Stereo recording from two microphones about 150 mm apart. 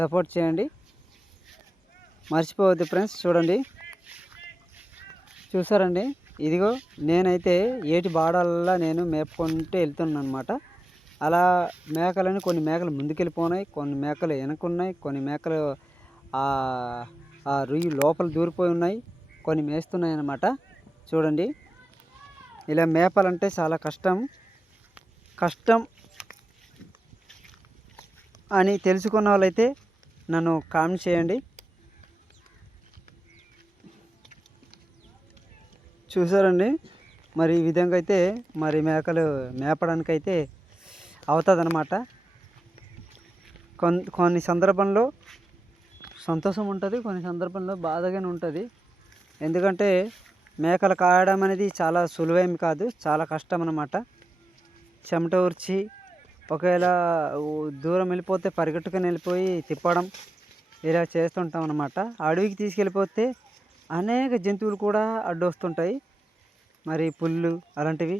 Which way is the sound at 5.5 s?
10° left (ahead or behind).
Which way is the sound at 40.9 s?
5° right (ahead or behind).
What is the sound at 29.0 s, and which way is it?
Speech, 5° right (ahead or behind).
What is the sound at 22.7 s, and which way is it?
Speech, 10° left (ahead or behind).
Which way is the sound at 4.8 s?
5° right (ahead or behind).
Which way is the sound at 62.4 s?
15° right (ahead or behind).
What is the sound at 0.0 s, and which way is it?
Speech, 10° left (ahead or behind).